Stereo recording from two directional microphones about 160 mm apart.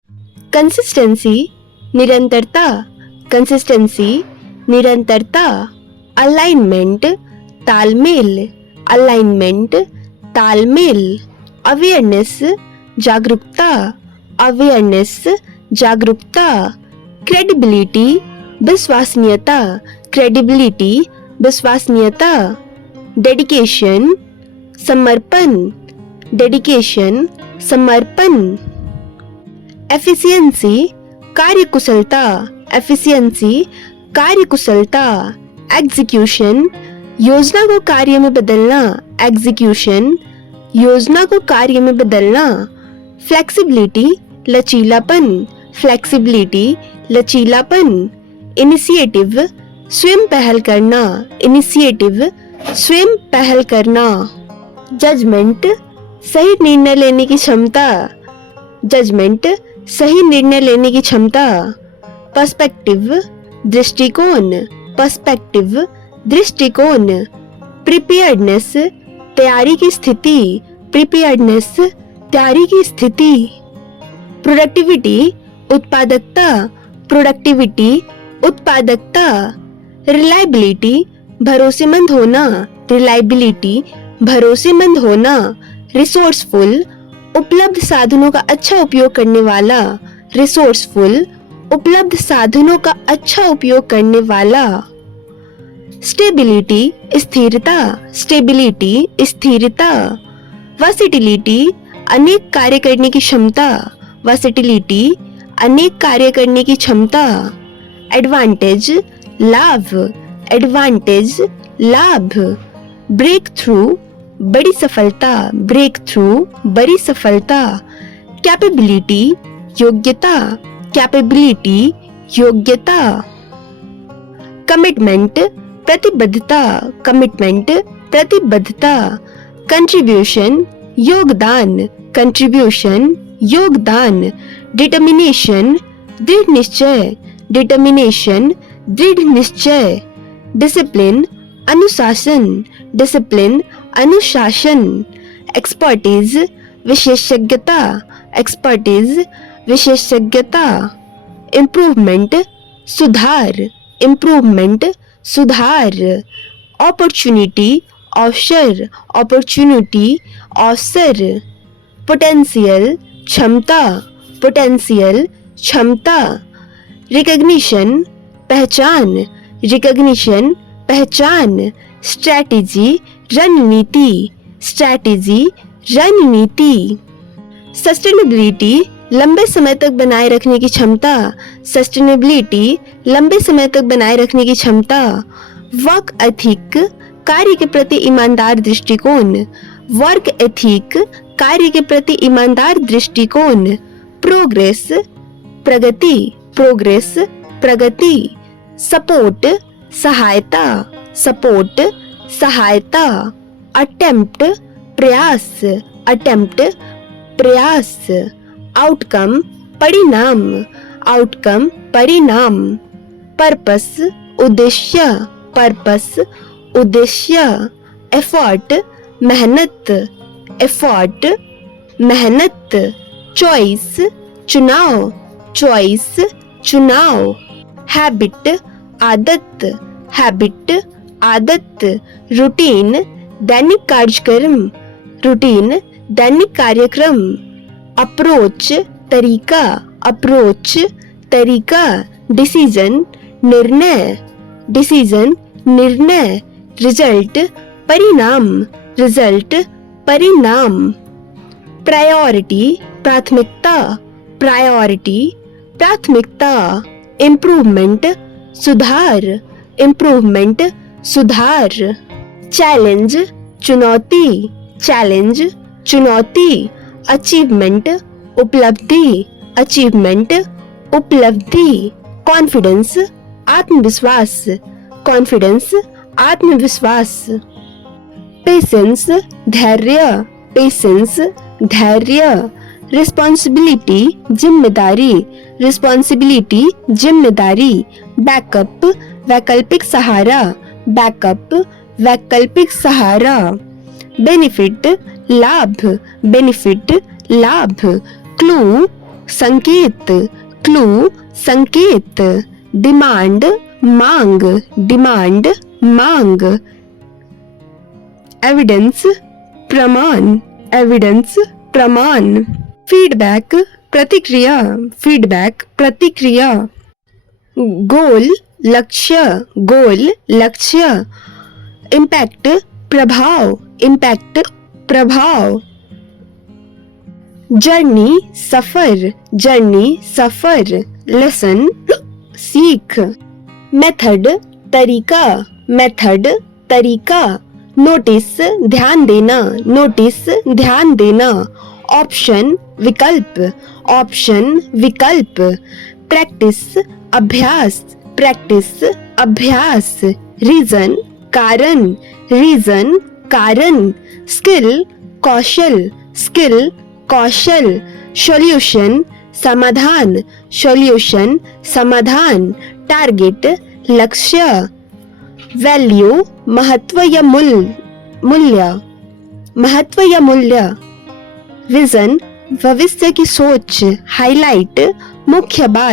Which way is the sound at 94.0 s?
60° left (ahead or behind).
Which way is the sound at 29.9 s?
55° left (ahead or behind).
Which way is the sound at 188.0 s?
60° left (ahead or behind).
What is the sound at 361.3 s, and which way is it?
Speech, 50° left (ahead or behind).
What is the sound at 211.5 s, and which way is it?
A woman's voice, 60° left (ahead or behind).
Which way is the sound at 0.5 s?
55° left (ahead or behind).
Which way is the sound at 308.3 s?
65° left (ahead or behind).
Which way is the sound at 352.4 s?
55° left (ahead or behind).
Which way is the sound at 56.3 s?
55° left (ahead or behind).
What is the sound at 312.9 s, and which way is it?
A woman's voice, 50° left (ahead or behind).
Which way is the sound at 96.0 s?
60° left (ahead or behind).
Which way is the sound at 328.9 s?
55° left (ahead or behind).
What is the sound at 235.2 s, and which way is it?
Speech, 60° left (ahead or behind).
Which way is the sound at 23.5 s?
65° left (ahead or behind).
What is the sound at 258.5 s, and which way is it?
A woman's voice, 60° left (ahead or behind).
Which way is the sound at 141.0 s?
60° left (ahead or behind).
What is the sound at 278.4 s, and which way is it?
Speech, 50° left (ahead or behind).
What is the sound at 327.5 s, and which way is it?
Speech, 50° left (ahead or behind).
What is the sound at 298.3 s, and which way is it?
Speech, 75° left (ahead or behind).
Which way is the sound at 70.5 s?
60° left (ahead or behind).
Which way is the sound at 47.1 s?
60° left (ahead or behind).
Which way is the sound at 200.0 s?
75° left (ahead or behind).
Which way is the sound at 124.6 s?
55° left (ahead or behind).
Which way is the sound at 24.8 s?
55° left (ahead or behind).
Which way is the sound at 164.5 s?
60° left (ahead or behind).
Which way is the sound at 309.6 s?
75° left (ahead or behind).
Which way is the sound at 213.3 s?
60° left (ahead or behind).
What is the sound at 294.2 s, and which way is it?
A woman's voice, 55° left (ahead or behind).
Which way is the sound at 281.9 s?
60° left (ahead or behind).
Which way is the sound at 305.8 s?
60° left (ahead or behind).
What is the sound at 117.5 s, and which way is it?
Speech, 55° left (ahead or behind).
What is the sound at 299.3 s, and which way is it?
A woman's voice, 65° left (ahead or behind).